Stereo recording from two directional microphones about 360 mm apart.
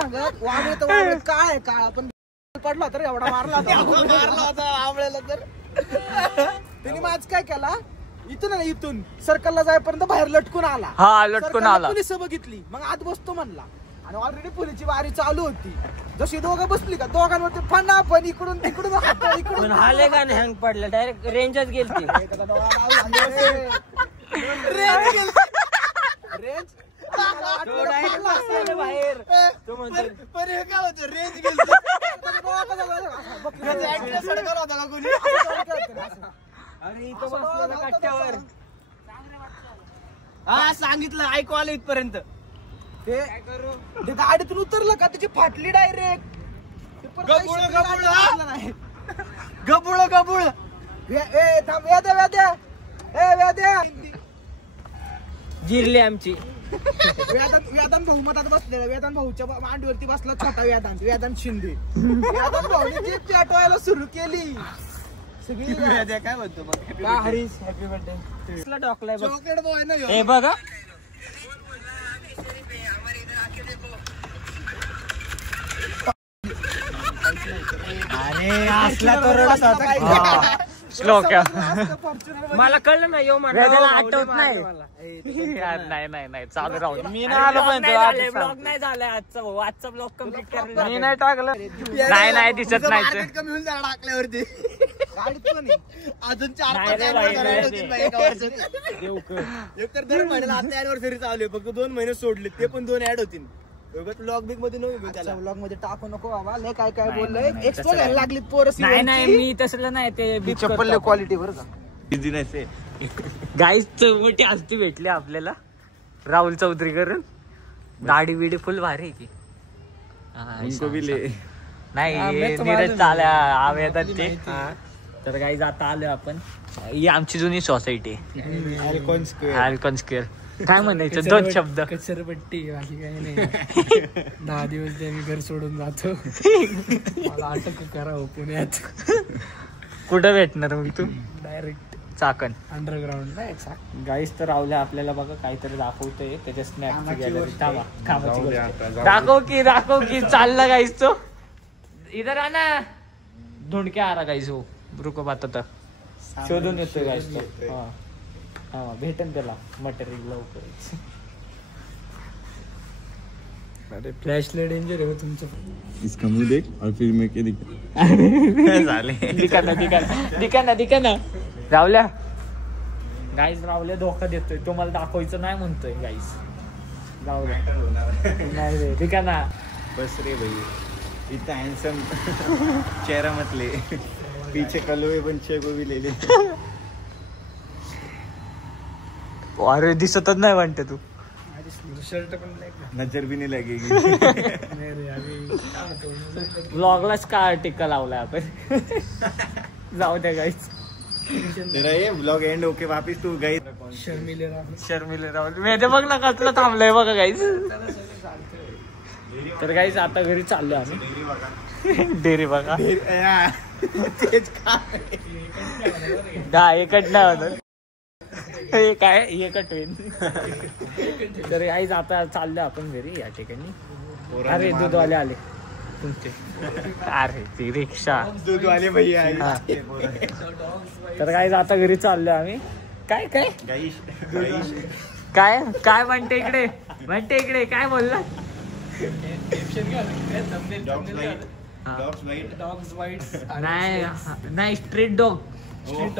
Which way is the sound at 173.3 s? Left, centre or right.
Left.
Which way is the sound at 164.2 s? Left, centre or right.
Centre.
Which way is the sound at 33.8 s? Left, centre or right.
Centre.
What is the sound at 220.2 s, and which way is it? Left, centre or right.
Speech, centre.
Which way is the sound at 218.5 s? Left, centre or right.
Centre.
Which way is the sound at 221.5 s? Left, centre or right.
Centre.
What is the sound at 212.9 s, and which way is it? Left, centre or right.
Speech, left.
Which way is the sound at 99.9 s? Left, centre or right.
Right.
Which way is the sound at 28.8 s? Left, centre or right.
Centre.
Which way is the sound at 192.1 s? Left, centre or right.
Centre.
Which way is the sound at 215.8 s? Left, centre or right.
Left.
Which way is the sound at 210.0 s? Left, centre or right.
Centre.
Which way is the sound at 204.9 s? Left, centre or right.
Centre.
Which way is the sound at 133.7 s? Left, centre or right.
Centre.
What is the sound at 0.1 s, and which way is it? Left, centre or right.
Speech, centre.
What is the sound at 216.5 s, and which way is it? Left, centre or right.
Speech, centre.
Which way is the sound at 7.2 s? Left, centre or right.
Centre.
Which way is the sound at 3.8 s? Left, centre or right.
Right.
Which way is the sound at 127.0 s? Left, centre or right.
Centre.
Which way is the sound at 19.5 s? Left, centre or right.
Left.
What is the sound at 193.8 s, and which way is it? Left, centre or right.
Speech, centre.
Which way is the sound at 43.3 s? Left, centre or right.
Left.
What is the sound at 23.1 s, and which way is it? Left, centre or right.
Snicker, centre.